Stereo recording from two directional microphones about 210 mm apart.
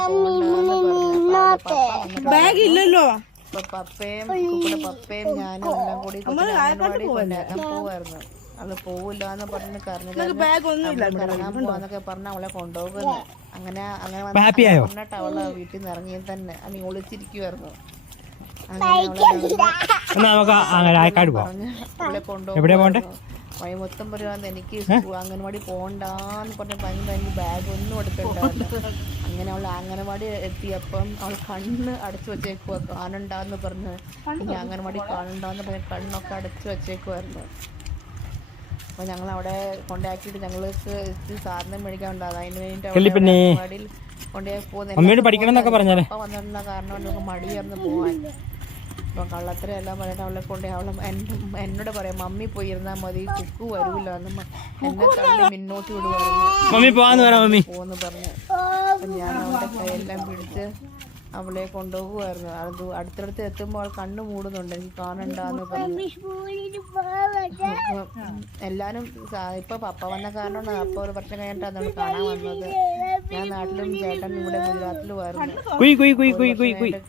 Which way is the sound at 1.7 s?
10° left (ahead or behind).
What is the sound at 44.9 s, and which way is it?
Speech, 30° left (ahead or behind).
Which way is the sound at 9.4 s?
Centre (ahead or behind).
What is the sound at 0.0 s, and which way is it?
Music, 20° left (ahead or behind).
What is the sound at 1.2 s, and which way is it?
Child singing, 15° left (ahead or behind).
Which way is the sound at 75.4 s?
30° left (ahead or behind).